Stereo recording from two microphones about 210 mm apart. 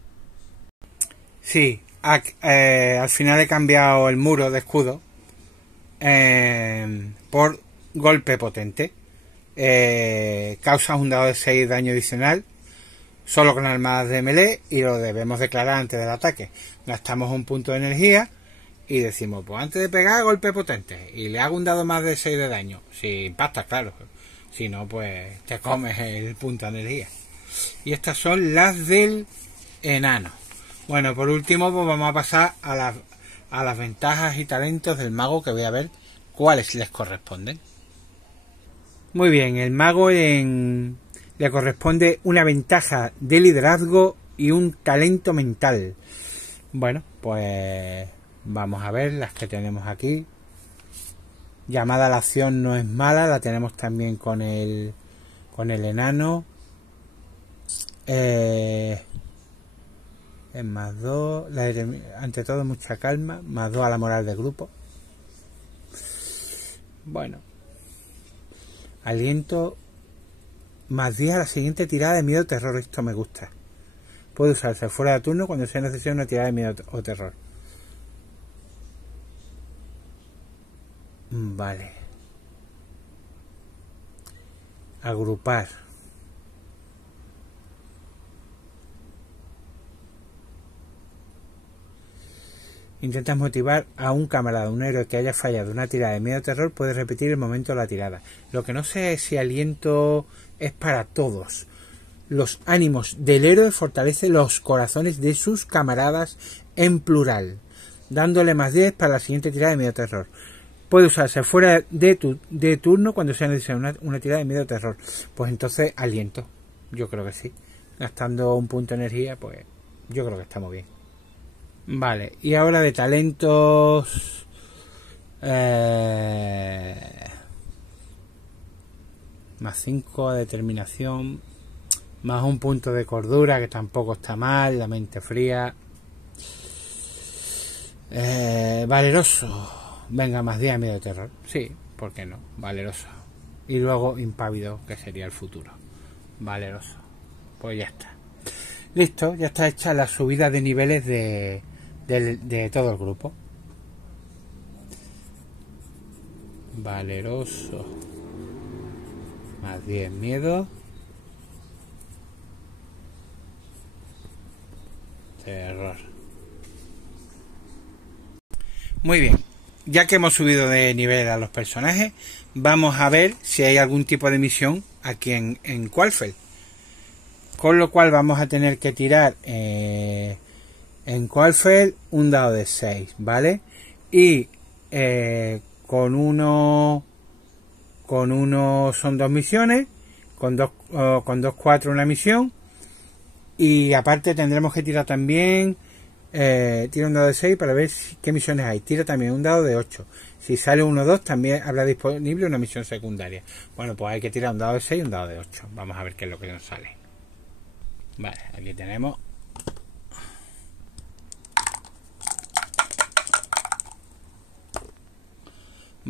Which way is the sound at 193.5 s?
15° left (ahead or behind).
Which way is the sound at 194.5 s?
15° left (ahead or behind).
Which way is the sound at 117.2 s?
15° left (ahead or behind).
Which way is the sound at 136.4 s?
20° left (ahead or behind).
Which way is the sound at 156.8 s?
25° left (ahead or behind).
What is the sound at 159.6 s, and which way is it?
Speech, 25° left (ahead or behind).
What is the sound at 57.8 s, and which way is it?
Speech, 20° left (ahead or behind).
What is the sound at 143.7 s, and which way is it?
Speech, 20° left (ahead or behind).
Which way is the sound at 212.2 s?
45° left (ahead or behind).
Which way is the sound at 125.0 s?
15° left (ahead or behind).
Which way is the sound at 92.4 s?
15° left (ahead or behind).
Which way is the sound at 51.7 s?
15° left (ahead or behind).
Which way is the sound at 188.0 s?
15° left (ahead or behind).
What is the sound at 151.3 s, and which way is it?
Speech, 20° left (ahead or behind).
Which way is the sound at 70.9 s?
15° left (ahead or behind).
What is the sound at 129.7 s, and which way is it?
Speech, 20° left (ahead or behind).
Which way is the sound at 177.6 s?
Centre (ahead or behind).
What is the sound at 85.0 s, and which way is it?
Speech, 15° left (ahead or behind).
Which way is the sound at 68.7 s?
20° left (ahead or behind).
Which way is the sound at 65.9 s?
15° left (ahead or behind).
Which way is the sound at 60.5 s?
15° left (ahead or behind).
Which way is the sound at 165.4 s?
30° left (ahead or behind).